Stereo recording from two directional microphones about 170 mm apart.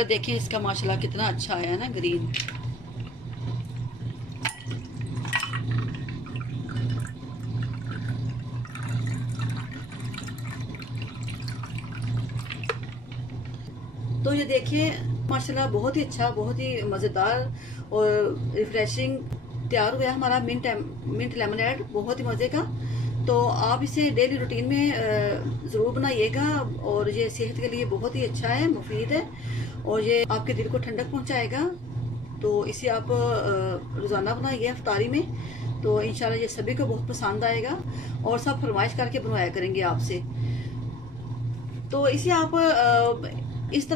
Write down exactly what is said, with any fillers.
देखिए इसका माशाल्लाह कितना अच्छा आया है ना ग्रीन। तो ये देखिए माशाल्लाह बहुत ही अच्छा, बहुत ही मजेदार और रिफ्रेशिंग तैयार हुआ हमारा मिंट मिंट लेमनेड, बहुत ही मजे का। तो आप इसे डेली रूटीन में ज़रूर बनाइएगा और ये सेहत के लिए बहुत ही अच्छा है, मुफीद है और ये आपके दिल को ठंडक पहुंचाएगा। तो इसे आप रोज़ाना बनाइए इफ्तारी में, तो इंशाल्लाह ये सभी को बहुत पसंद आएगा और सब फरमाइश करके बनवाया करेंगे आपसे। तो इसे आप इस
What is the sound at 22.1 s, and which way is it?
Speech, 50° left (ahead or behind).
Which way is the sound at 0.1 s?
45° left (ahead or behind).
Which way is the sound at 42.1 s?
45° left (ahead or behind).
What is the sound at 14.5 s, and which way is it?
A woman's voice, 45° left (ahead or behind).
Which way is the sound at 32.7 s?
45° left (ahead or behind).